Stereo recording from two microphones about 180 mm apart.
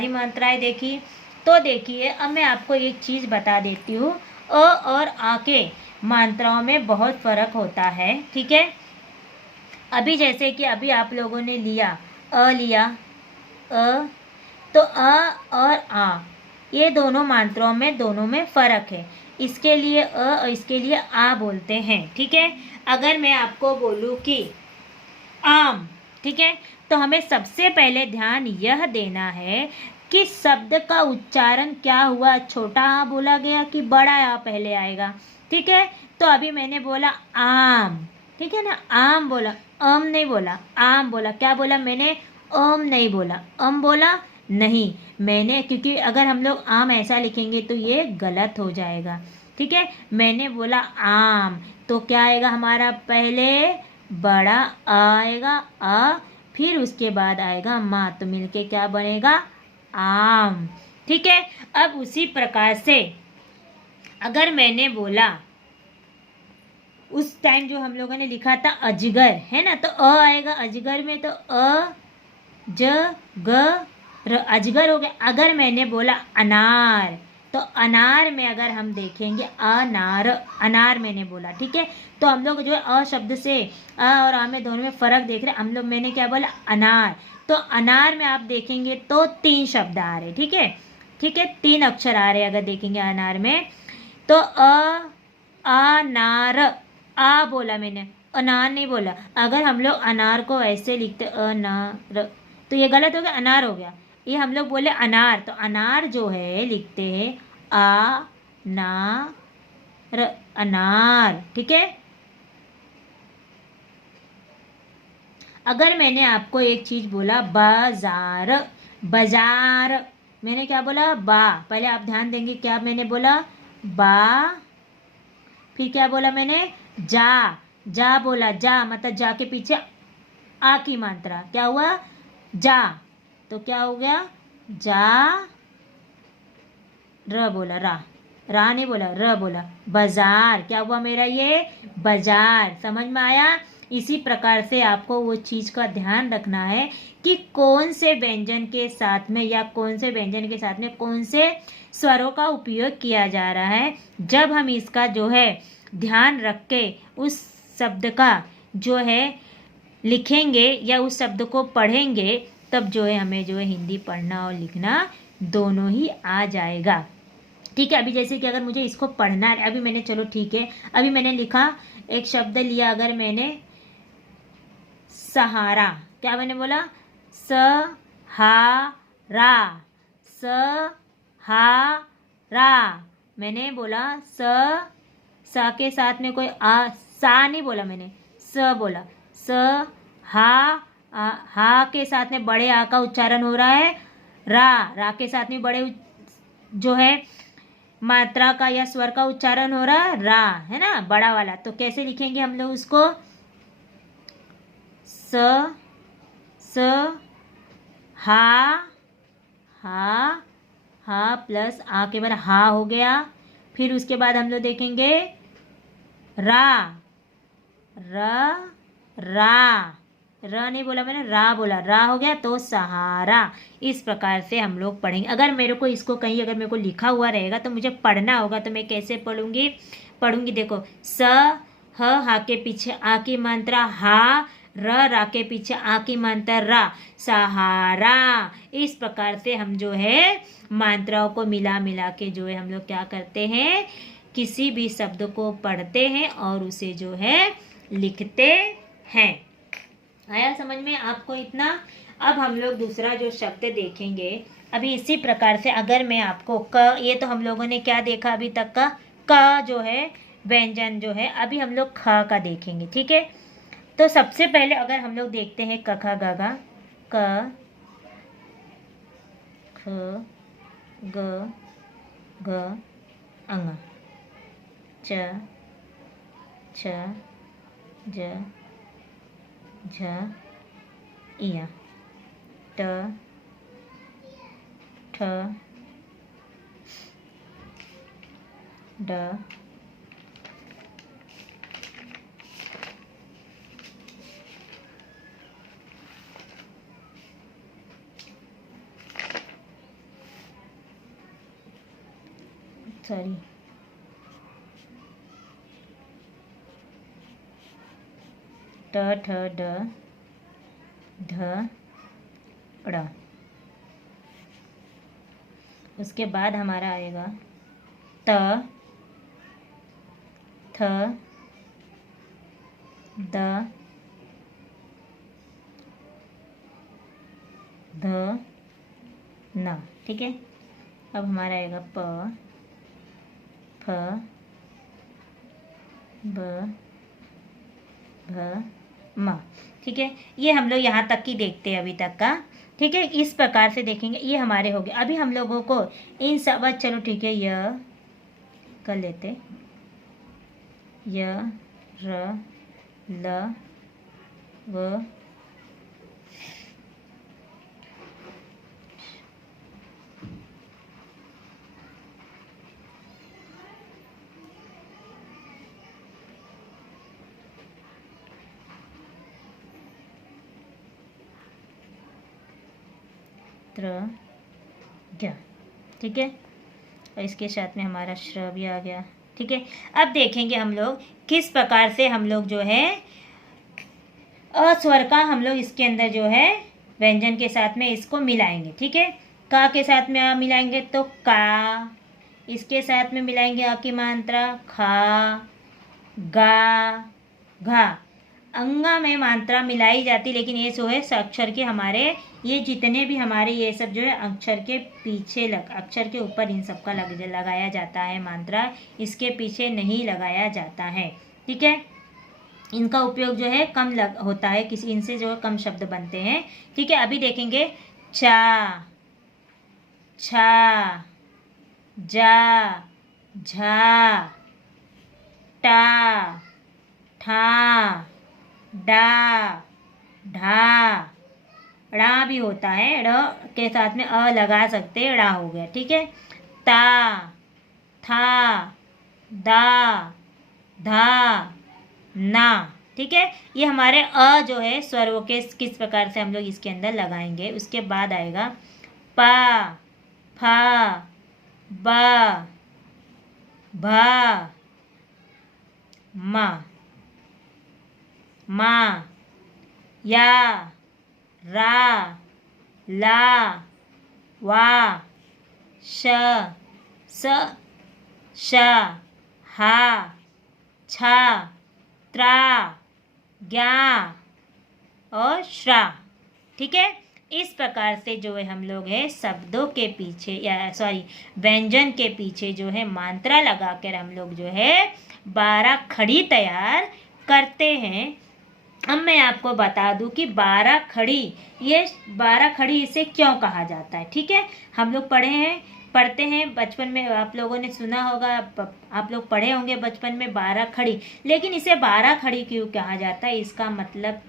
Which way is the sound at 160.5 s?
5° left (ahead or behind).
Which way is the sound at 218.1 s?
15° left (ahead or behind).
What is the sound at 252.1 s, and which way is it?
A woman's voice, 15° left (ahead or behind).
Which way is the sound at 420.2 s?
10° left (ahead or behind).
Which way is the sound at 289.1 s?
15° left (ahead or behind).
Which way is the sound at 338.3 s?
15° left (ahead or behind).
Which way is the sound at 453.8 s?
5° left (ahead or behind).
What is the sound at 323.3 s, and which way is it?
A woman's voice, 15° left (ahead or behind).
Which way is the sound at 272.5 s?
15° left (ahead or behind).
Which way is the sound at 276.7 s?
10° left (ahead or behind).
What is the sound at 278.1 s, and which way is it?
Speech, 10° left (ahead or behind).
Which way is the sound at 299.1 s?
20° left (ahead or behind).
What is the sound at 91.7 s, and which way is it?
A woman's voice, 10° left (ahead or behind).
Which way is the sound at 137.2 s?
15° left (ahead or behind).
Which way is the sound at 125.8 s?
15° left (ahead or behind).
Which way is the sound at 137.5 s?
15° left (ahead or behind).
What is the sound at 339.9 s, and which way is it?
A woman's voice, 5° left (ahead or behind).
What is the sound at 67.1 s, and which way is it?
A woman's voice, 15° left (ahead or behind).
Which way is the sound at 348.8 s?
10° left (ahead or behind).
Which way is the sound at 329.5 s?
15° left (ahead or behind).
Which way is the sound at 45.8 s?
15° left (ahead or behind).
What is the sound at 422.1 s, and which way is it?
A woman's voice, 10° left (ahead or behind).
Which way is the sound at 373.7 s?
10° left (ahead or behind).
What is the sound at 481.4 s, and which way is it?
A woman's voice, centre (ahead or behind).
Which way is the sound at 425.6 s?
10° left (ahead or behind).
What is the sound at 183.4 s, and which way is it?
Speech, 10° left (ahead or behind).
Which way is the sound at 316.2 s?
15° left (ahead or behind).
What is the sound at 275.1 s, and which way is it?
Speech, 15° left (ahead or behind).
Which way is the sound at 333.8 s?
15° left (ahead or behind).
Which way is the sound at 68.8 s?
15° left (ahead or behind).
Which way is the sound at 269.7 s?
15° left (ahead or behind).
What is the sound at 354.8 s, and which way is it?
A woman's voice, 15° left (ahead or behind).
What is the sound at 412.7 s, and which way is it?
A woman's voice, 5° left (ahead or behind).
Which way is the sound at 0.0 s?
5° left (ahead or behind).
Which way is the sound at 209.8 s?
15° left (ahead or behind).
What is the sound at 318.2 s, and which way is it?
Speech, 15° left (ahead or behind).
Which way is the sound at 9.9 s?
Centre (ahead or behind).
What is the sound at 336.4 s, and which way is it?
A woman's voice, 15° left (ahead or behind).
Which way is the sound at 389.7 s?
10° left (ahead or behind).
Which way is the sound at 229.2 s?
10° left (ahead or behind).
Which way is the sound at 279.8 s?
15° left (ahead or behind).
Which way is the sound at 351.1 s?
10° left (ahead or behind).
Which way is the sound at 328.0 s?
15° left (ahead or behind).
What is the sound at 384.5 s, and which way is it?
A woman's voice, 10° left (ahead or behind).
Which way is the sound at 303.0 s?
15° left (ahead or behind).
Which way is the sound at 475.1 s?
Centre (ahead or behind).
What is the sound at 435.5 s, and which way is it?
A woman's voice, 5° left (ahead or behind).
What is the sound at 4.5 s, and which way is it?
A woman's voice, centre (ahead or behind).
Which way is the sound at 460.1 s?
5° left (ahead or behind).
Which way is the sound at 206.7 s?
15° left (ahead or behind).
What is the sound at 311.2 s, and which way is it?
Speech, 15° left (ahead or behind).